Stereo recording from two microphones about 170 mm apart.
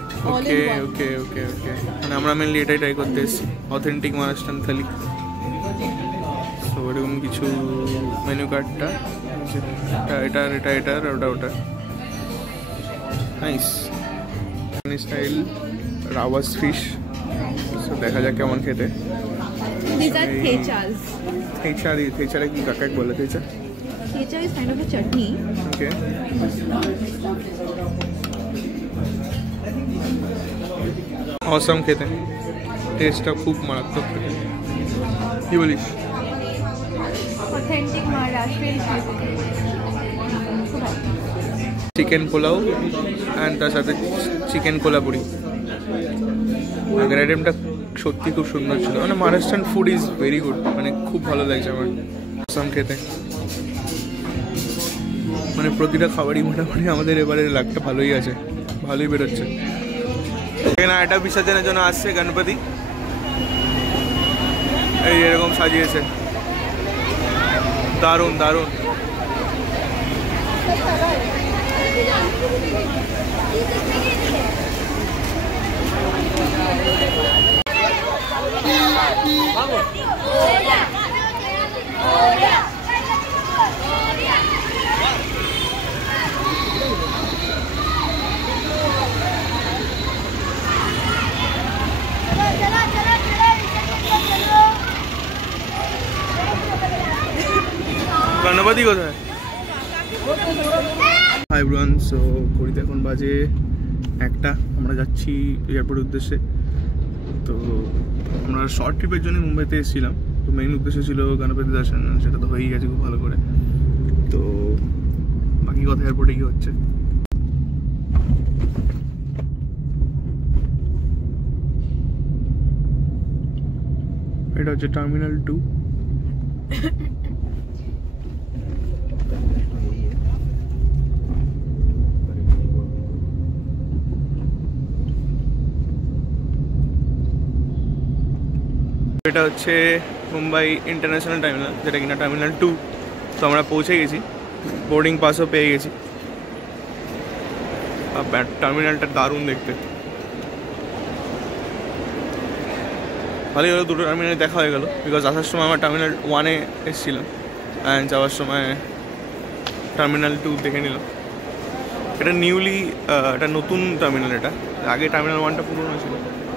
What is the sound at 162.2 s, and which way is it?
A man's voice, centre (ahead or behind).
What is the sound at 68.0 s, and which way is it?
Speech, 5° right (ahead or behind).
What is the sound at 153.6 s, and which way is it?
A man's voice, 5° right (ahead or behind).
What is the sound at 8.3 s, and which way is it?
Speech, 5° right (ahead or behind).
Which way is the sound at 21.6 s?
20° right (ahead or behind).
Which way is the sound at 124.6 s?
10° right (ahead or behind).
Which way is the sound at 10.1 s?
5° right (ahead or behind).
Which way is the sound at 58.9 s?
5° right (ahead or behind).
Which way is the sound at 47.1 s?
Centre (ahead or behind).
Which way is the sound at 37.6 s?
15° left (ahead or behind).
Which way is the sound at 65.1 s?
10° right (ahead or behind).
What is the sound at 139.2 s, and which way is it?
Speech, 5° right (ahead or behind).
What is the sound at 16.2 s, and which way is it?
Speech, 5° right (ahead or behind).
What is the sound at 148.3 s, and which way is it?
A man's voice, 5° right (ahead or behind).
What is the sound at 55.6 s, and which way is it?
A man's voice, 5° right (ahead or behind).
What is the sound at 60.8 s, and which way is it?
Speech, 10° right (ahead or behind).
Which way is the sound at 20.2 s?
55° right (ahead or behind).